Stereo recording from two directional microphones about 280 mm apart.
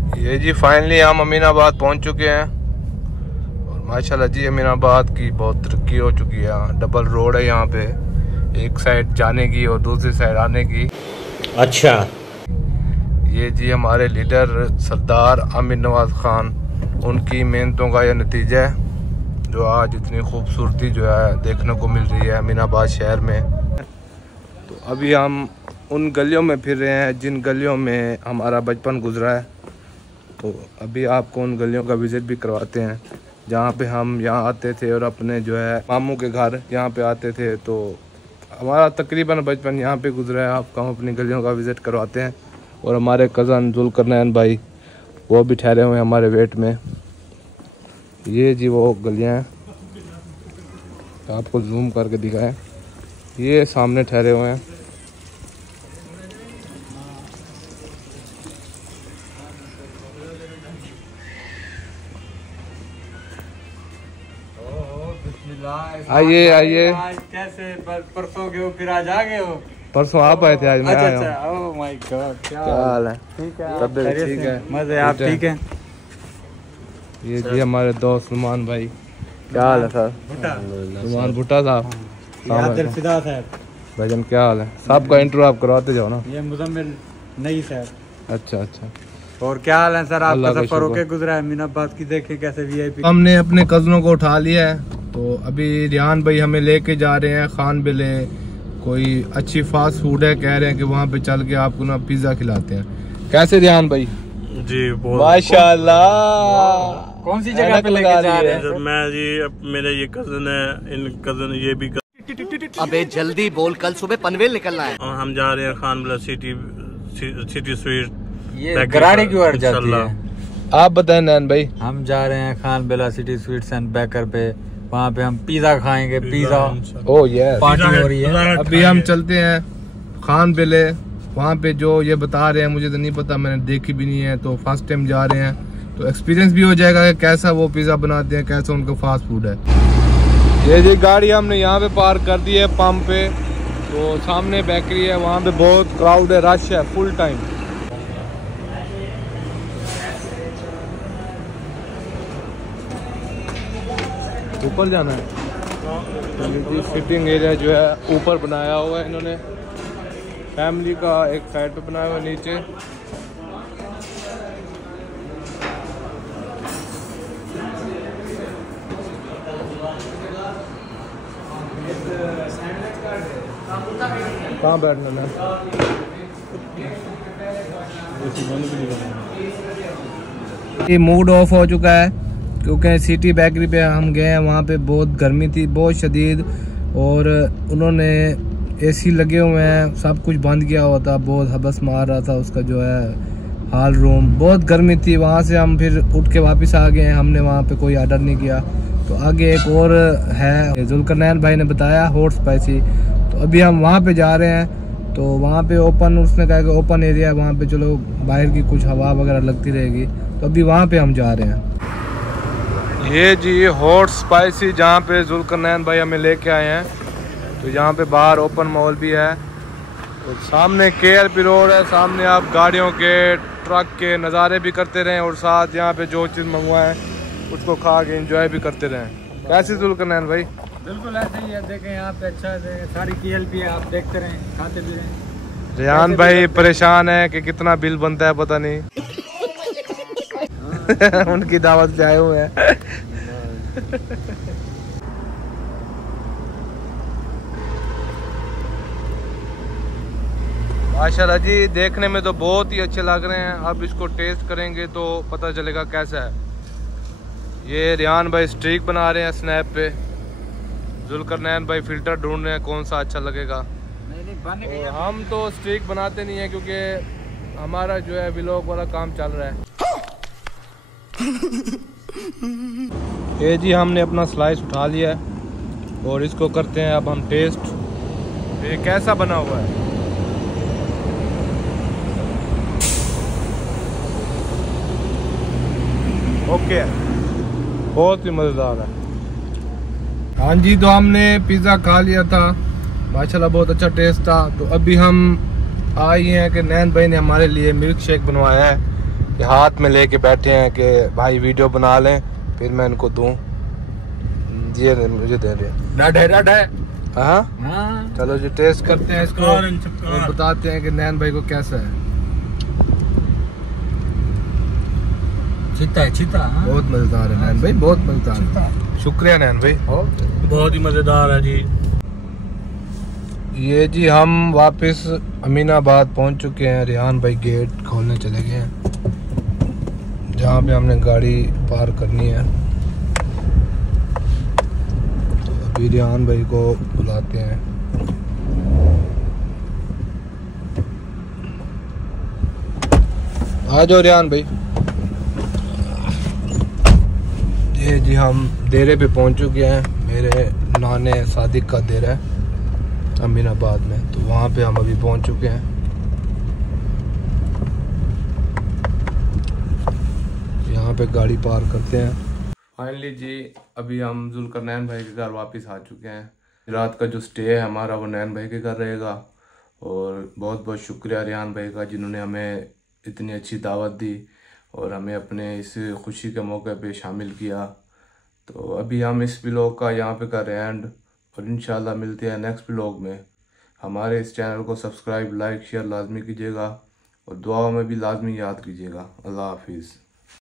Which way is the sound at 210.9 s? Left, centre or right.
Centre.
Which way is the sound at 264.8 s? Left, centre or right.
Centre.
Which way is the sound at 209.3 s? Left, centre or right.
Centre.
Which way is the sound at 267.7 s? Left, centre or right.
Centre.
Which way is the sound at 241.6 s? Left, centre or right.
Left.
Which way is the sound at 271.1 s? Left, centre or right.
Centre.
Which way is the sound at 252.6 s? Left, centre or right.
Centre.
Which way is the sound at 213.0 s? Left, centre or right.
Centre.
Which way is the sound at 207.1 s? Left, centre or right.
Centre.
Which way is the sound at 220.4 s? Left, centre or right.
Centre.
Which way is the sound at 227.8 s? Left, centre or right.
Centre.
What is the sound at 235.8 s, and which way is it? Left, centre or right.
A man's voice, centre.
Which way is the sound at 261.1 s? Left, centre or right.
Centre.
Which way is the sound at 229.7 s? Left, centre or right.
Centre.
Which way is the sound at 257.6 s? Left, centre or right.
Centre.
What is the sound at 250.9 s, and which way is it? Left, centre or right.
Speech, centre.